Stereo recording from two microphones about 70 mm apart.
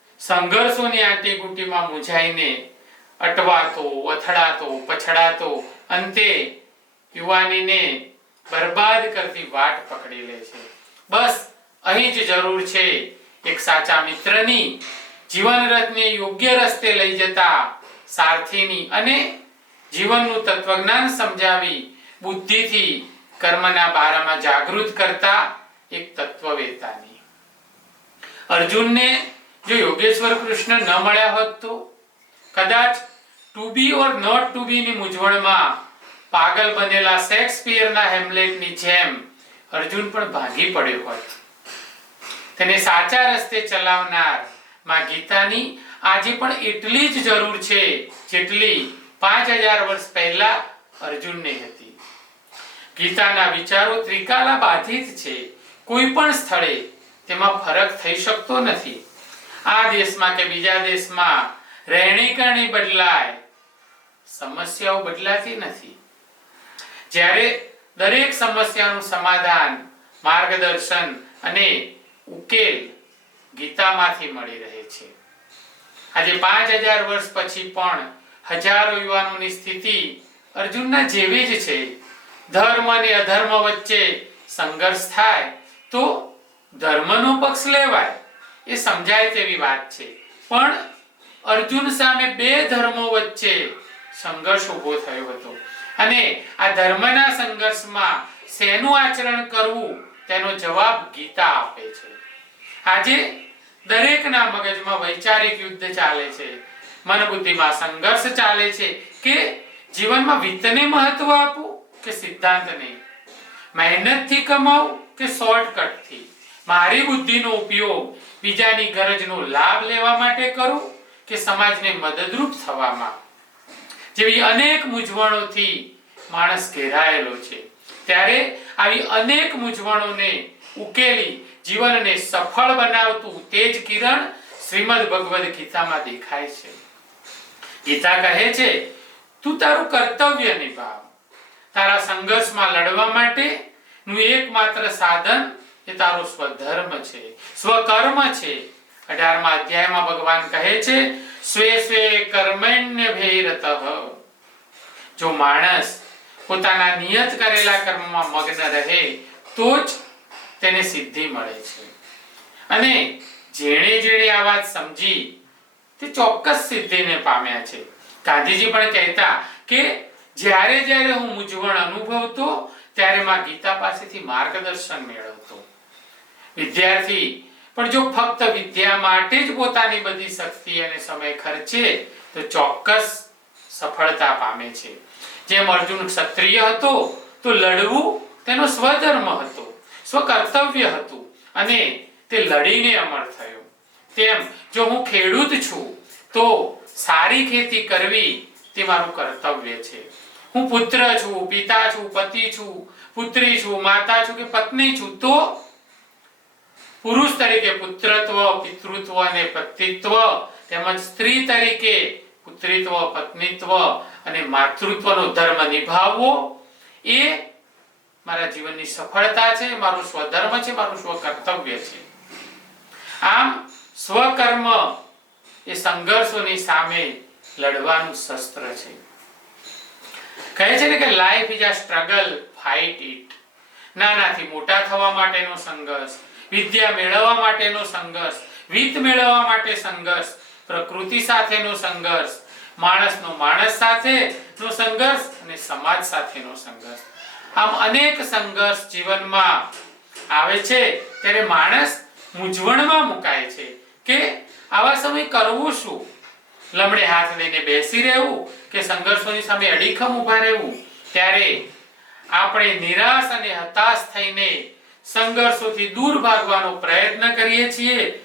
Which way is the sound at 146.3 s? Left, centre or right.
Right.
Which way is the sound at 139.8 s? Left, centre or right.
Centre.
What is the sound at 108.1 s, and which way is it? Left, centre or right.
Speech, centre.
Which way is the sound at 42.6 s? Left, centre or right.
Centre.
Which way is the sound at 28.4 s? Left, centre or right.
Centre.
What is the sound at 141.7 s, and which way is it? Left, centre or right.
A man's voice, centre.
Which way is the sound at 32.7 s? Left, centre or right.
Centre.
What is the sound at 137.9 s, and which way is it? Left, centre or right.
Speech, centre.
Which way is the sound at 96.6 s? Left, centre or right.
Centre.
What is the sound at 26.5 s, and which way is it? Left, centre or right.
Speech, centre.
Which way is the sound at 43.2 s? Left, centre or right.
Centre.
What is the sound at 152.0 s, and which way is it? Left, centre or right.
Speech, centre.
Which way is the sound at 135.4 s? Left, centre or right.
Centre.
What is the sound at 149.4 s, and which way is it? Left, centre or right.
Speech, centre.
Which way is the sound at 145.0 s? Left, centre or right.
Centre.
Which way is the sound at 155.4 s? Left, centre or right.
Centre.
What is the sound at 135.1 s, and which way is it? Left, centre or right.
A man's voice, centre.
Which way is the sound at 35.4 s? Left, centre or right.
Centre.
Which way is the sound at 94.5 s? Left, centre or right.
Right.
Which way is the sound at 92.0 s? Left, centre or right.
Centre.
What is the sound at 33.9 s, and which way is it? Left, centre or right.
Speech, centre.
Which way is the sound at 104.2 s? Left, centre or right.
Centre.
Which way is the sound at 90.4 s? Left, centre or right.
Centre.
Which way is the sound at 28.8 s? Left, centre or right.
Centre.